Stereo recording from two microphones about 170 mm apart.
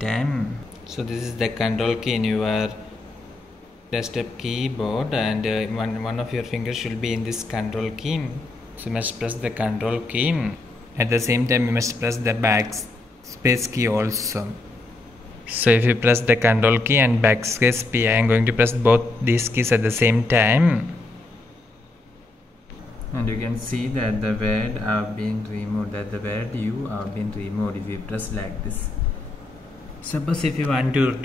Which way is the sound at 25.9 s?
10° left (ahead or behind).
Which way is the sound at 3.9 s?
Centre (ahead or behind).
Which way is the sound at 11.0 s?
15° right (ahead or behind).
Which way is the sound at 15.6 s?
10° right (ahead or behind).